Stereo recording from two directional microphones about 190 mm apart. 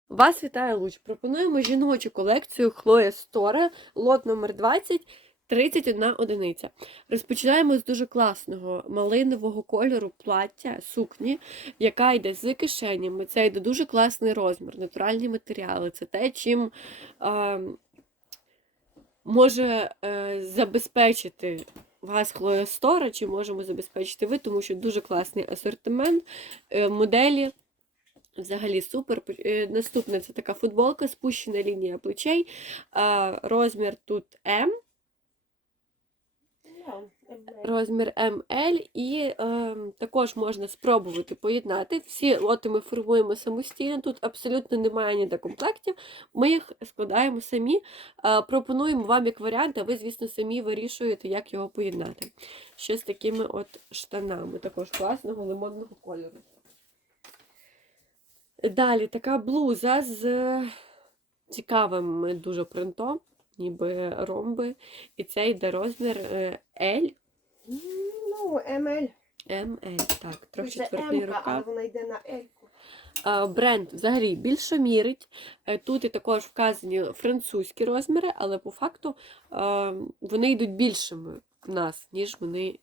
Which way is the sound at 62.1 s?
30° right (ahead or behind).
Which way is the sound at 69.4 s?
35° right (ahead or behind).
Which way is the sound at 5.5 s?
40° right (ahead or behind).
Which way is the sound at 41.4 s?
25° right (ahead or behind).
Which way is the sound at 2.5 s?
5° right (ahead or behind).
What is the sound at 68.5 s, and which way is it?
Speech, 10° left (ahead or behind).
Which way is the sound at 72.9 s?
25° right (ahead or behind).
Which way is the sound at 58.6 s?
25° right (ahead or behind).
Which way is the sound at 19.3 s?
35° right (ahead or behind).